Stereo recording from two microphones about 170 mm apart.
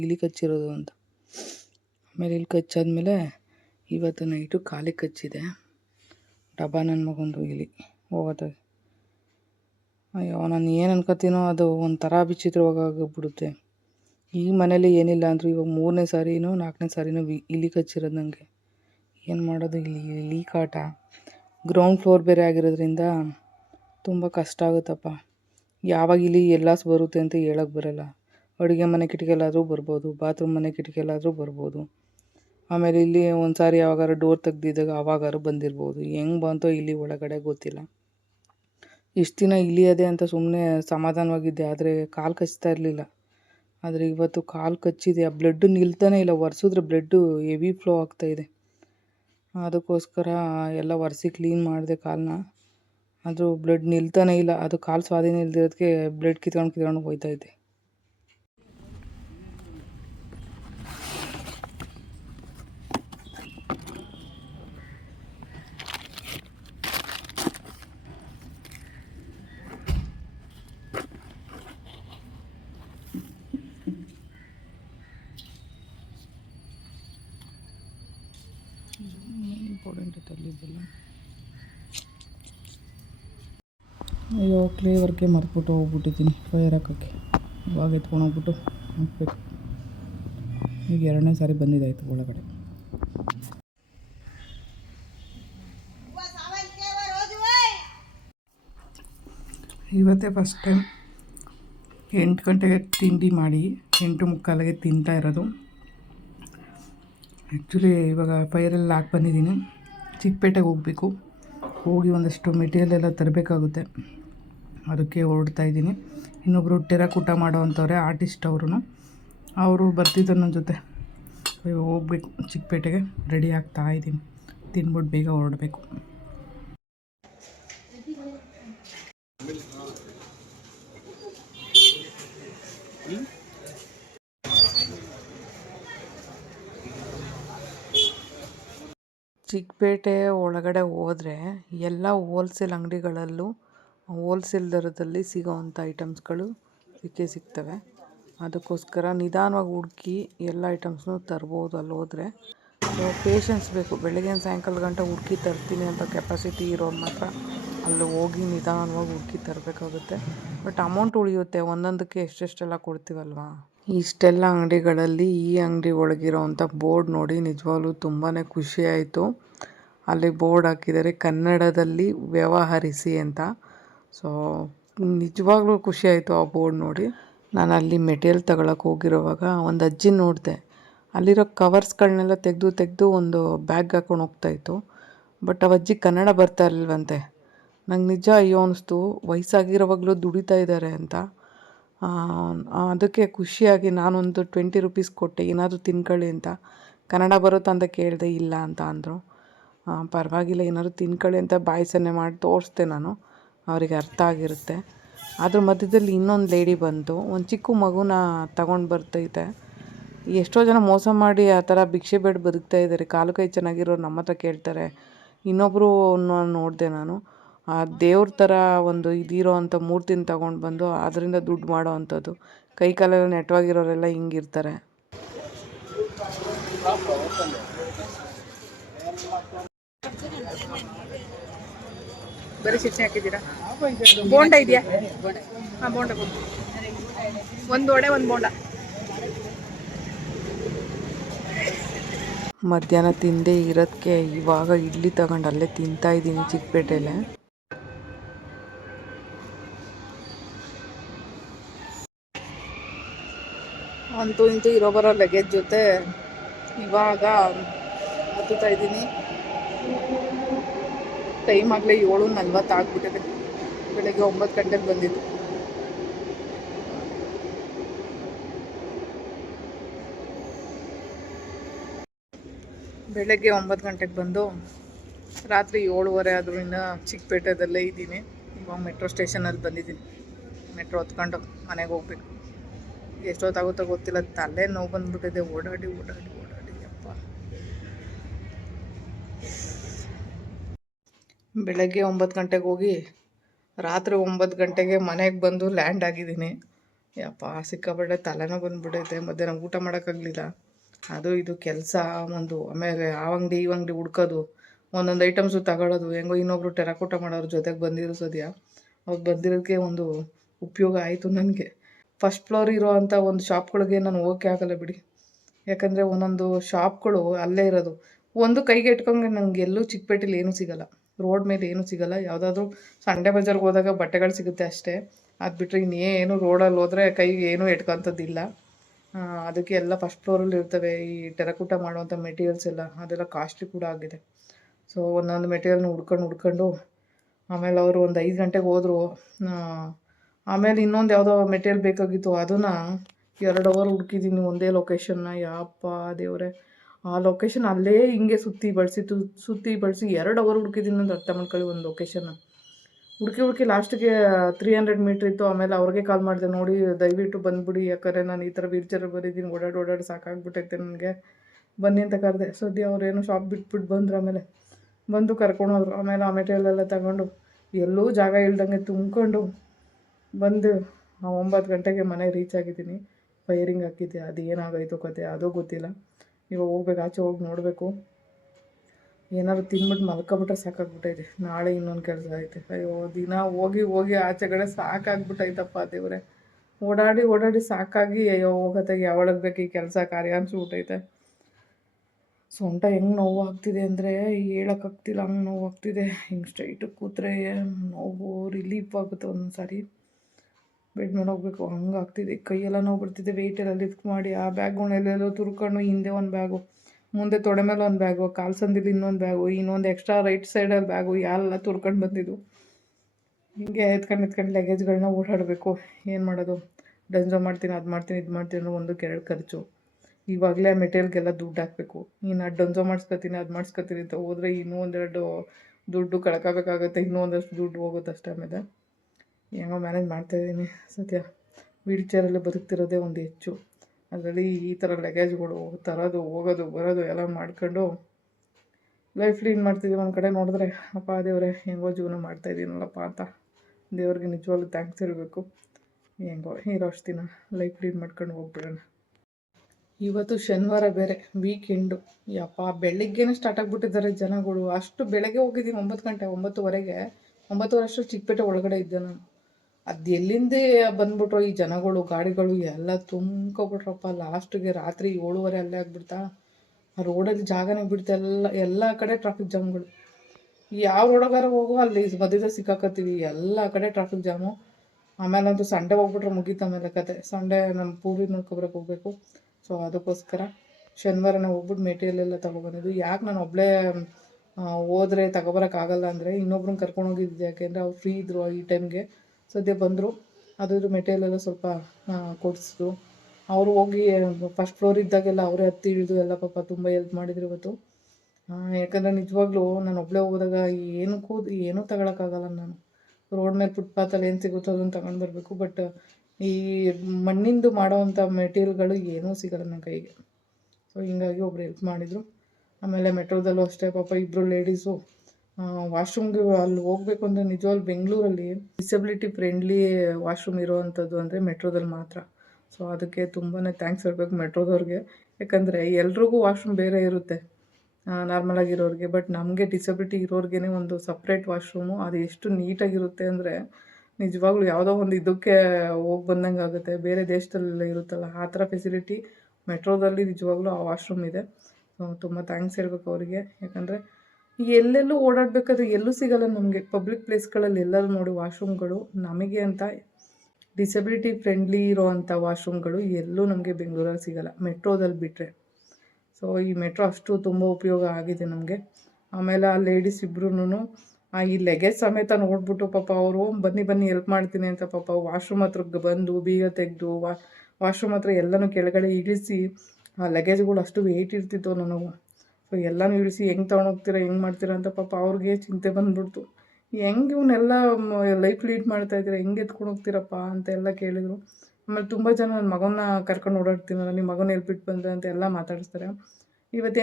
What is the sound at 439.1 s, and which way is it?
Speech, 20° left (ahead or behind).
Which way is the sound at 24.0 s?
Centre (ahead or behind).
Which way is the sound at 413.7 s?
20° left (ahead or behind).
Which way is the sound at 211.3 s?
30° right (ahead or behind).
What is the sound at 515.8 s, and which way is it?
Speech, 20° left (ahead or behind).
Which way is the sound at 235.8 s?
10° left (ahead or behind).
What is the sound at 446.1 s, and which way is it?
Speech, 20° left (ahead or behind).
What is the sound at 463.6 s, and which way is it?
Speech, 25° left (ahead or behind).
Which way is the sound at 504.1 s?
20° left (ahead or behind).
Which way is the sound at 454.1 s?
35° left (ahead or behind).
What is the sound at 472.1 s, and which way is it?
Speech, 40° left (ahead or behind).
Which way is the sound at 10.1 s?
5° right (ahead or behind).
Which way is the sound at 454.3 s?
20° left (ahead or behind).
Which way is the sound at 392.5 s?
10° left (ahead or behind).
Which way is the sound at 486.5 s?
20° left (ahead or behind).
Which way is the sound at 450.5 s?
30° left (ahead or behind).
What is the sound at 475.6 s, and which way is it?
Speech, 35° left (ahead or behind).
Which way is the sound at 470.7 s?
40° left (ahead or behind).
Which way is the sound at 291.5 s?
5° left (ahead or behind).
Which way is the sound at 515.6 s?
40° left (ahead or behind).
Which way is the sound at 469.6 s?
35° left (ahead or behind).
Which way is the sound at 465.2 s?
25° left (ahead or behind).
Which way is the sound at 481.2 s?
25° left (ahead or behind).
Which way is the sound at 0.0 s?
5° right (ahead or behind).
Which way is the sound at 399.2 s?
10° left (ahead or behind).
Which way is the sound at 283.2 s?
10° left (ahead or behind).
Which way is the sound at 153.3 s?
30° right (ahead or behind).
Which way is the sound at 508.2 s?
35° left (ahead or behind).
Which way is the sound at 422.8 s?
10° left (ahead or behind).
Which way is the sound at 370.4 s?
15° left (ahead or behind).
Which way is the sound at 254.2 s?
10° left (ahead or behind).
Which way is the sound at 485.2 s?
35° left (ahead or behind).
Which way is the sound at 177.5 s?
30° right (ahead or behind).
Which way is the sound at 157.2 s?
15° right (ahead or behind).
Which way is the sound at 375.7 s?
15° left (ahead or behind).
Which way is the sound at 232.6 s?
15° left (ahead or behind).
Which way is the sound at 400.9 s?
10° left (ahead or behind).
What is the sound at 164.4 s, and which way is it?
Speech, 25° right (ahead or behind).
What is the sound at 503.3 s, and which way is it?
Speech, 30° left (ahead or behind).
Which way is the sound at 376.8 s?
15° left (ahead or behind).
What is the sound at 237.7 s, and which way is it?
Speech, 5° left (ahead or behind).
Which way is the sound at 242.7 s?
30° right (ahead or behind).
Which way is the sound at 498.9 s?
25° left (ahead or behind).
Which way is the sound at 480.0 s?
20° left (ahead or behind).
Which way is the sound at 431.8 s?
20° left (ahead or behind).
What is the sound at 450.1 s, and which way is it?
Speech, 20° left (ahead or behind).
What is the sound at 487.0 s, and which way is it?
Speech, 35° left (ahead or behind).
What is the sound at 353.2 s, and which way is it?
Speech, 10° left (ahead or behind).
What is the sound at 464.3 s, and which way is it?
Speech, 35° left (ahead or behind).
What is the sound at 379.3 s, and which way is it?
Speech, 15° left (ahead or behind).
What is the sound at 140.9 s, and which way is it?
Speech, 30° right (ahead or behind).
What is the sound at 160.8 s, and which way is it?
Speech, 25° right (ahead or behind).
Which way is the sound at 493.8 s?
25° left (ahead or behind).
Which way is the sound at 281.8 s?
10° left (ahead or behind).